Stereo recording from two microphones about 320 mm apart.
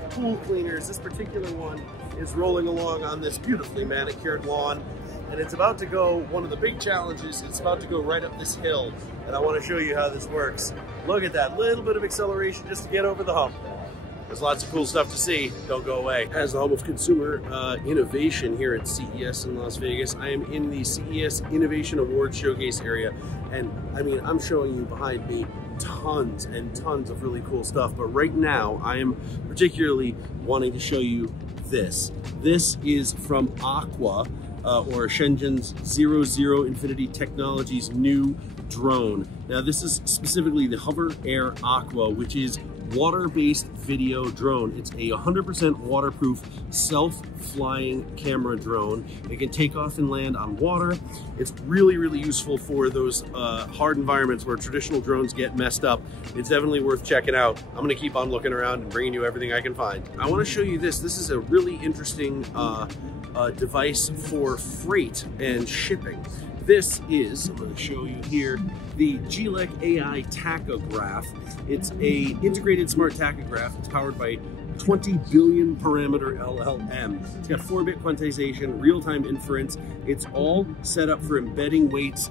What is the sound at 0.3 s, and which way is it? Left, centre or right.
Speech, centre.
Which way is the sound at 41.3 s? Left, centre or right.
Centre.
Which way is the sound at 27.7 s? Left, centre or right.
Centre.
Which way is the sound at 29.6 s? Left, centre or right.
Centre.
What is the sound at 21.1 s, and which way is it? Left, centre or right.
Speech, centre.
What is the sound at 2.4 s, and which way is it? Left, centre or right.
Speech, centre.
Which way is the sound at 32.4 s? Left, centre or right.
Centre.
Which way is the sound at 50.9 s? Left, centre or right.
Centre.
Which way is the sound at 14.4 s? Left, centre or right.
Centre.